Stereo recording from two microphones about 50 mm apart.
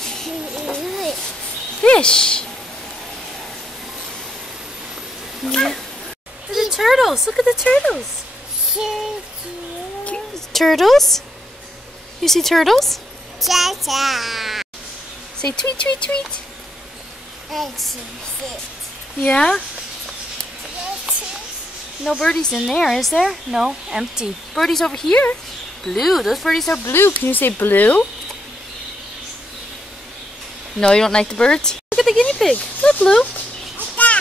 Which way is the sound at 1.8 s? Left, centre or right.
Left.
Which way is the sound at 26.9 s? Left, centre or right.
Left.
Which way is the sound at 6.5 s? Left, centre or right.
Centre.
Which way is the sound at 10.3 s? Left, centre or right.
Centre.